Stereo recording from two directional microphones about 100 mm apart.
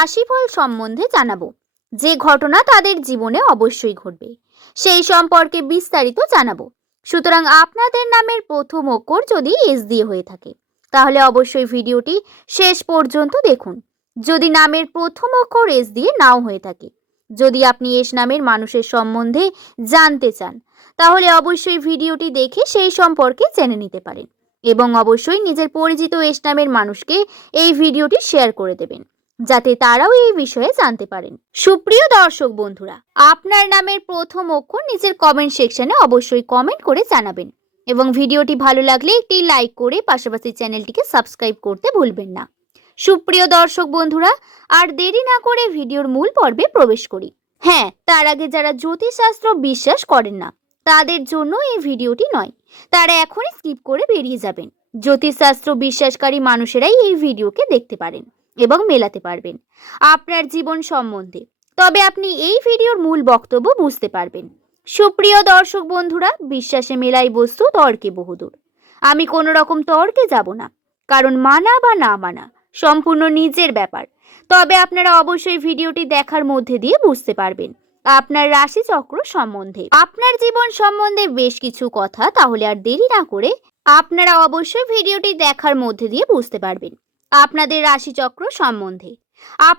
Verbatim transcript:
রাশিফল সম্বন্ধে জানাবো, যে ঘটনা তাদের জীবনে অবশ্যই ঘটবে সেই সম্পর্কে বিস্তারিত জানাবো। সুতরাং আপনাদের নামের প্রথম অক্ষর যদি এস দিয়ে হয়ে থাকে তাহলে অবশ্যই ভিডিওটি শেষ পর্যন্ত দেখুন। যদি নামের প্রথম অক্ষর এস দিয়ে নাও হয়ে থাকে, যদি আপনি এস নামের মানুষের সম্বন্ধে জানতে চান তাহলে অবশ্যই ভিডিওটি দেখে সেই সম্পর্কে জেনে নিতে পারেন এবং অবশ্যই নিজের পরিচিত এস নামের মানুষকে এই ভিডিওটি শেয়ার করে দেবেন যাতে তারাও এই বিষয়ে জানতে পারেন। সুপ্রিয় দর্শক বন্ধুরা, আপনার নামের প্রথম অক্ষর নিজের কমেন্ট সেকশনে অবশ্যই কমেন্ট করে জানাবেন এবং ভিডিওটি ভালো লাগলে একটি লাইক করে পাশাপাশি চ্যানেলটিকে সাবস্ক্রাইব করতে ভুলবেন না। সুপ্রিয় দর্শক বন্ধুরা, আর দেরি না করে ভিডিওর মূল পর্বে প্রবেশ করি। হ্যাঁ, তার আগে যারা জ্যোতিষশাস্ত্র বিশ্বাস করেন না তাদের জন্য এই ভিডিওটি নয়, তারা এখনই স্কিপ করে বেরিয়ে যাবেন। জ্যোতিষশাস্ত্র বিশ্বাসকারী মানুষেরাই এই ভিডিওকে দেখতে পারেন এবং মেলাতে পারবেন আপনার জীবন সম্বন্ধে, তবে আপনি এই ভিডিওর মূল বক্তব্য বুঝতে পারবেন। সুপ্রিয় দর্শক বন্ধুরা, বিশ্বাসে মেলাই বস্তু তর্কে বহুদূর। আমি কোনো রকম তর্কে যাব না, কারণ মানা বা না মানা সম্পূর্ণ নিজের ব্যাপার। তবে আপনারা অবশ্যই ভিডিওটি দেখার মধ্যে দিয়ে বুঝতে পারবেন আপনার রাশি চক্র সম্বন্ধে, আপনার জীবন সম্বন্ধে বেশ কিছু কথা। তাহলে আর দেরি না করে আপনারা অবশ্যই ভিডিওটি দেখার মধ্যে দিয়ে বুঝতে পারবেন আপনাদের রাশি চক্র সম্বন্ধে।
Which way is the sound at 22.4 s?
35° right (ahead or behind).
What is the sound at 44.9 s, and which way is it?
A child's voice, 30° right (ahead or behind).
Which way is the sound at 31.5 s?
25° right (ahead or behind).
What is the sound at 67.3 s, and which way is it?
A woman's voice, 25° right (ahead or behind).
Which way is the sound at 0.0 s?
35° right (ahead or behind).